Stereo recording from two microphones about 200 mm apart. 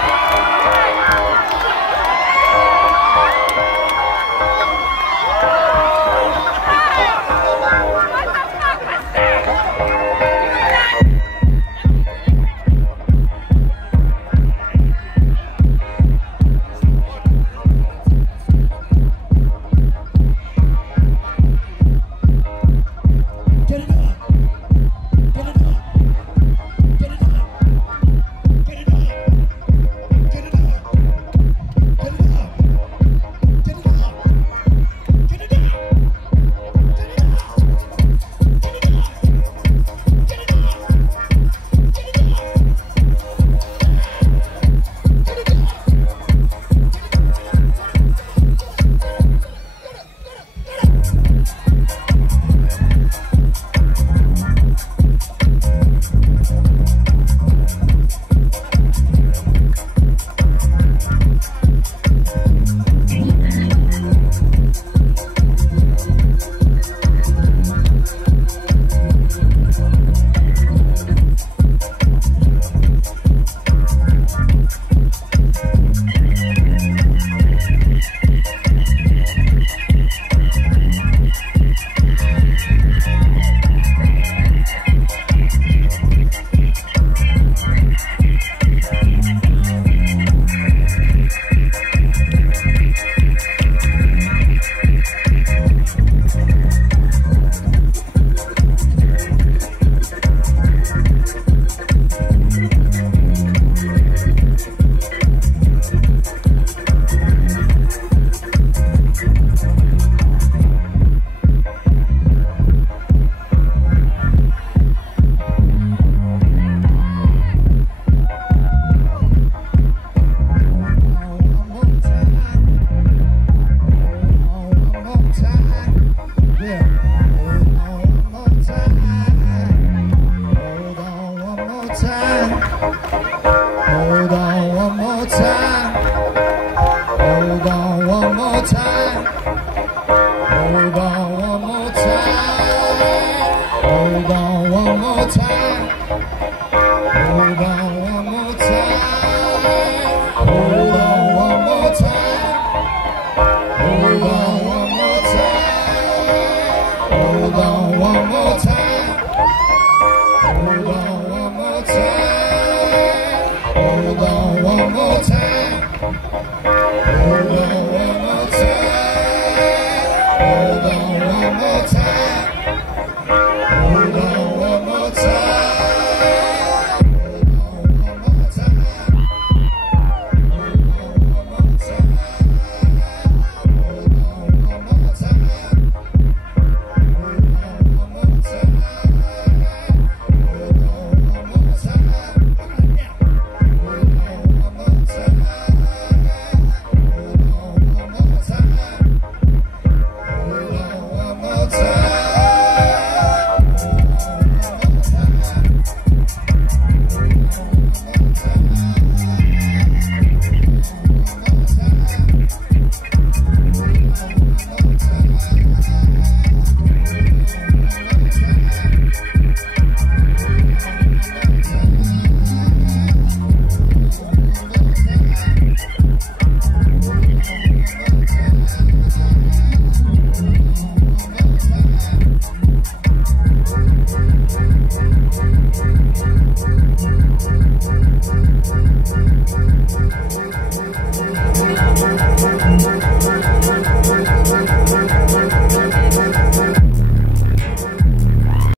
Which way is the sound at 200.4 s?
40° left (ahead or behind).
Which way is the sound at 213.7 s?
40° left (ahead or behind).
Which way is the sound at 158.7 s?
40° left (ahead or behind).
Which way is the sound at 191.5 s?
40° left (ahead or behind).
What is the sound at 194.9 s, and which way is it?
Music, 40° left (ahead or behind).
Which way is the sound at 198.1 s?
40° left (ahead or behind).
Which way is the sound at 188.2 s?
45° left (ahead or behind).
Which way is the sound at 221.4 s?
40° left (ahead or behind).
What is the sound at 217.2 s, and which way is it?
Music, 40° left (ahead or behind).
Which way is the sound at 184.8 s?
45° left (ahead or behind).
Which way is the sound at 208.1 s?
40° left (ahead or behind).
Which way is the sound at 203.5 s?
40° left (ahead or behind).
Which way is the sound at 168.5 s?
55° left (ahead or behind).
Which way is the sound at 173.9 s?
45° left (ahead or behind).